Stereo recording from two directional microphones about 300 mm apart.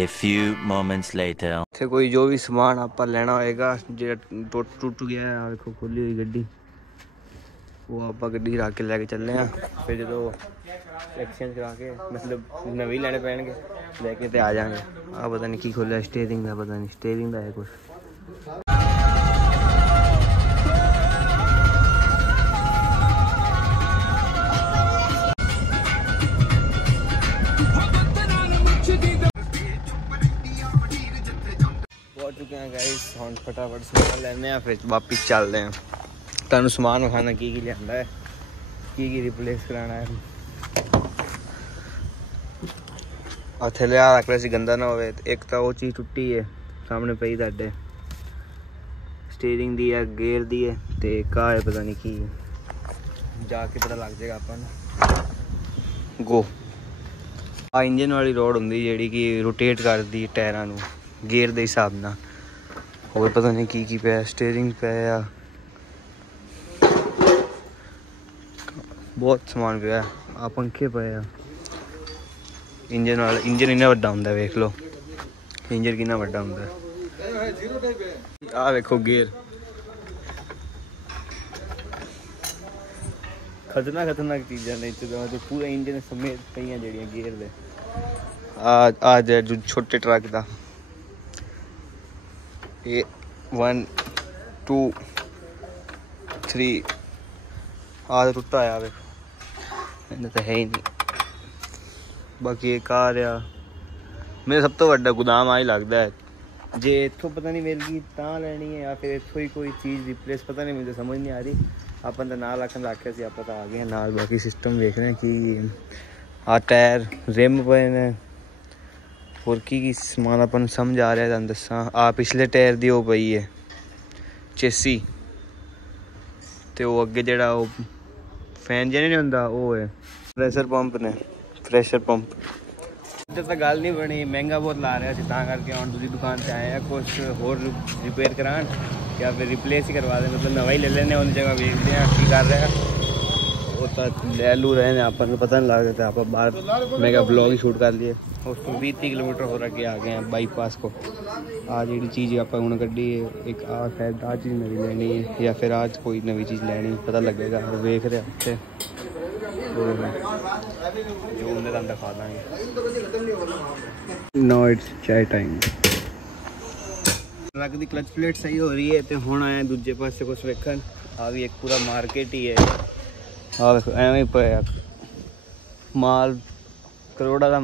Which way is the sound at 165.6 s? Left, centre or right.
Centre.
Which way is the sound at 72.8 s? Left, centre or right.
Centre.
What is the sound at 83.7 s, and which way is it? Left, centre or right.
Speech, centre.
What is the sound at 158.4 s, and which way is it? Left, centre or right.
Chatter, centre.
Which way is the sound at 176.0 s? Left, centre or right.
Centre.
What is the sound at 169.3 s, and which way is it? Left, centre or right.
Speech, centre.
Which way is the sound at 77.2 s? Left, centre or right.
Right.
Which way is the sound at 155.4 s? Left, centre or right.
Centre.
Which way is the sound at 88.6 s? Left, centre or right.
Centre.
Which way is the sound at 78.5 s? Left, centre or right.
Centre.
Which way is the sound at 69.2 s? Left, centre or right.
Centre.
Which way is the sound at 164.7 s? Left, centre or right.
Centre.